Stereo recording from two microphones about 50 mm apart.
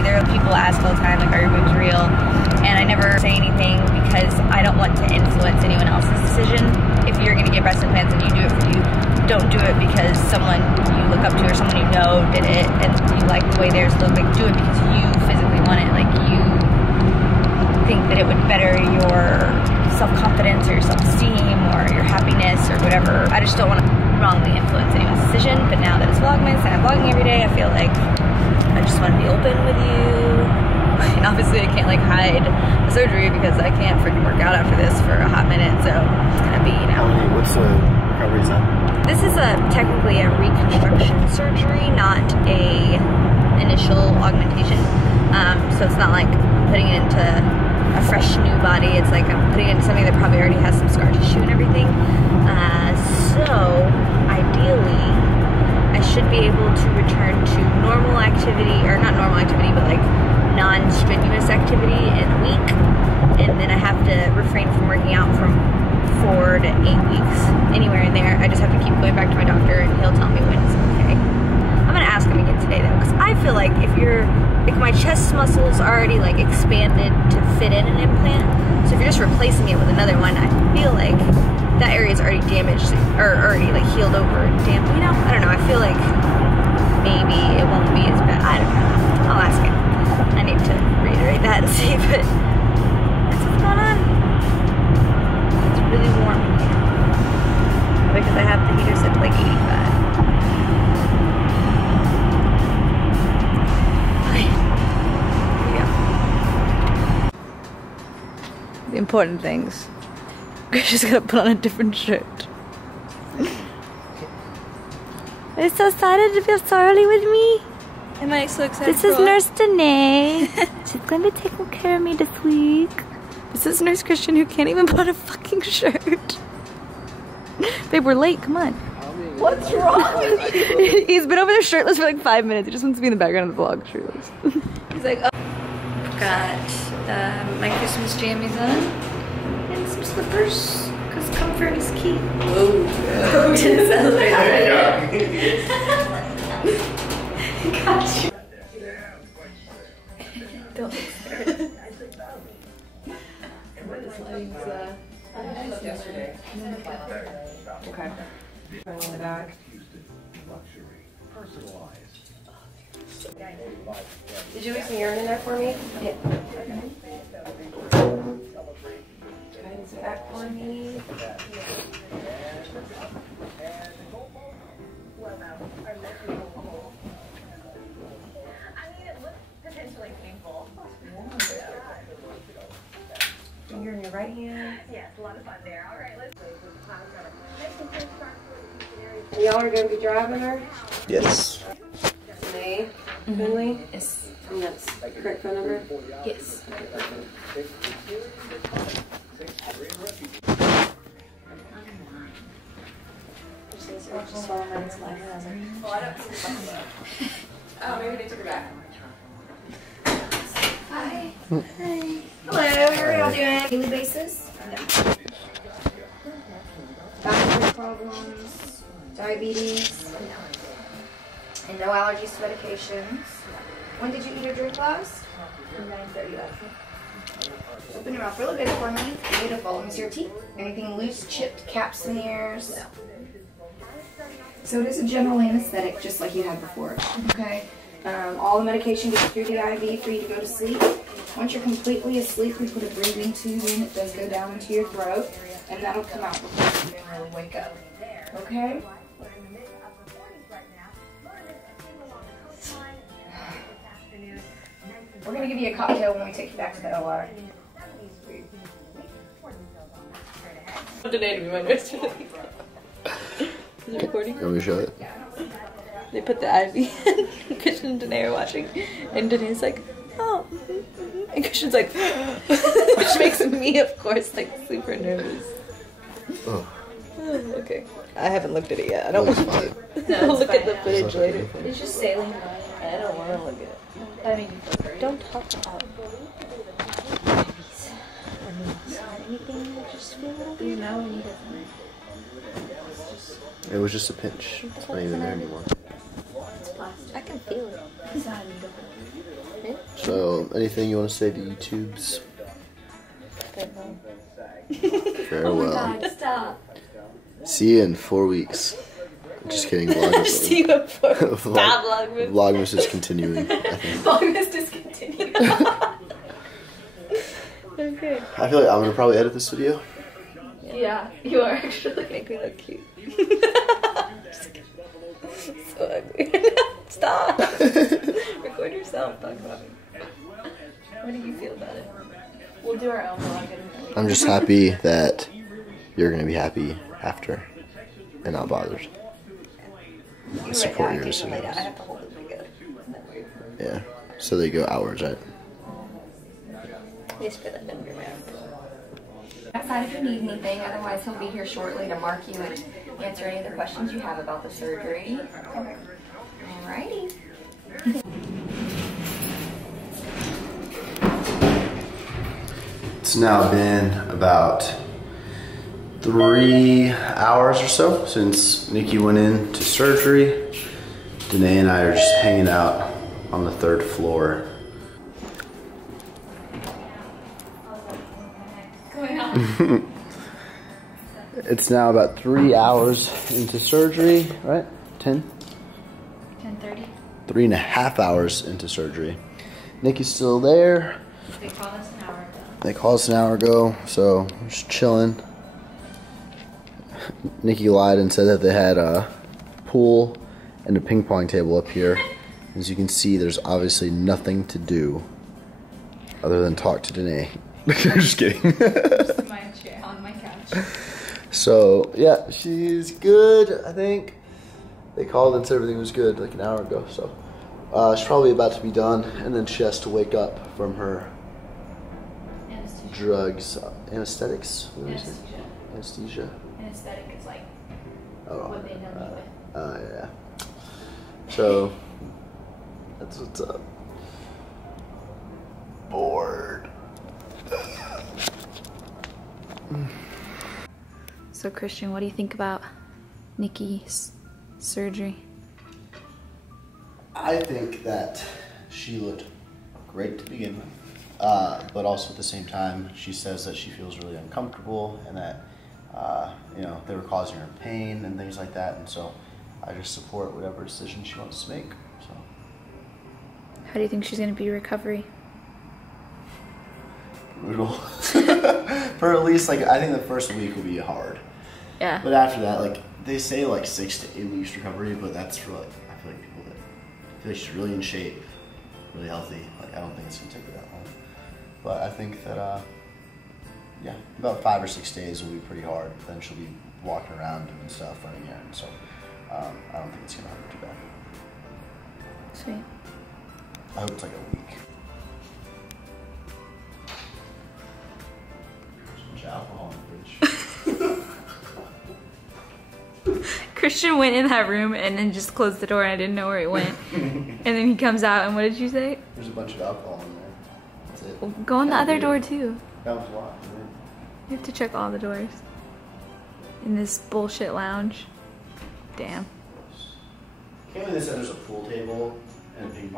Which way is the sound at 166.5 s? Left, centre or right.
Centre.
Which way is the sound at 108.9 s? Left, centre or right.
Centre.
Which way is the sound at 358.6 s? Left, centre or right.
Centre.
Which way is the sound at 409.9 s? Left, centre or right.
Centre.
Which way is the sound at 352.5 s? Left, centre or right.
Centre.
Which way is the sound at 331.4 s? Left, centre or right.
Centre.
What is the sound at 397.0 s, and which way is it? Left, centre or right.
Speech, centre.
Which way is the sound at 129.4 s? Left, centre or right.
Centre.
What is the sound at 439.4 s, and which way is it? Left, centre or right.
Vehicle, right.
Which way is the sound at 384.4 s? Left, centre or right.
Right.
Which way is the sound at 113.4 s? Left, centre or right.
Centre.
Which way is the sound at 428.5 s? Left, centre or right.
Centre.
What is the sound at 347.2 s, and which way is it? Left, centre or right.
Speech, centre.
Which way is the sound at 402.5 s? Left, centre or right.
Centre.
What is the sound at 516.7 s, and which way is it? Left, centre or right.
A woman's voice, centre.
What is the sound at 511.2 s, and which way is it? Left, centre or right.
A woman's voice, centre.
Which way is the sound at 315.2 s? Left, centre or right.
Centre.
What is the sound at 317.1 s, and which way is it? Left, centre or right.
Speech, centre.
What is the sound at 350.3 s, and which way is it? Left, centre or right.
Speech, centre.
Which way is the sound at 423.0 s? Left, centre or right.
Centre.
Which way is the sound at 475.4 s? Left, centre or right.
Centre.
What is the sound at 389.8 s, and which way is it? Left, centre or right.
Speech, centre.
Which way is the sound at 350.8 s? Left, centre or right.
Right.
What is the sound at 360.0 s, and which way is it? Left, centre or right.
Slam, centre.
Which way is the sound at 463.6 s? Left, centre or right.
Centre.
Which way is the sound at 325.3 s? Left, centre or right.
Centre.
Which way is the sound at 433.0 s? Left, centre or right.
Centre.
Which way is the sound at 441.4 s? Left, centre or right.
Centre.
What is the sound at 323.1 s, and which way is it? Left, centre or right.
Giggle, centre.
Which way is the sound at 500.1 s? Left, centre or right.
Centre.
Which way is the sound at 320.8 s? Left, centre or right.
Centre.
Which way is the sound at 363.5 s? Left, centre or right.
Centre.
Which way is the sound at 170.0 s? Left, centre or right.
Centre.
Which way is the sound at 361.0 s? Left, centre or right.
Centre.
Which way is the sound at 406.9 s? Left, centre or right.
Centre.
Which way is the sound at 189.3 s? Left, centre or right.
Right.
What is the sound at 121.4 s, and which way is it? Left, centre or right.
Speech, right.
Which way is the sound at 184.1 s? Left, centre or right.
Centre.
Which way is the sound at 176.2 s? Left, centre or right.
Centre.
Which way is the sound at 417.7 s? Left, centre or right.
Centre.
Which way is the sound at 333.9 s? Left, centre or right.
Centre.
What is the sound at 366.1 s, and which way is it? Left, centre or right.
Speech, centre.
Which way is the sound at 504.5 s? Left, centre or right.
Centre.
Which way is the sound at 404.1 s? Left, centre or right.
Centre.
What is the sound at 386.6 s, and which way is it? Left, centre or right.
A woman's voice, centre.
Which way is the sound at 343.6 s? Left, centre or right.
Centre.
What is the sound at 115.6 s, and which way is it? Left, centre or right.
Speech, centre.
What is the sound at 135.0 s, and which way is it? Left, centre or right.
Speech, centre.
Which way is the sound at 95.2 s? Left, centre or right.
Centre.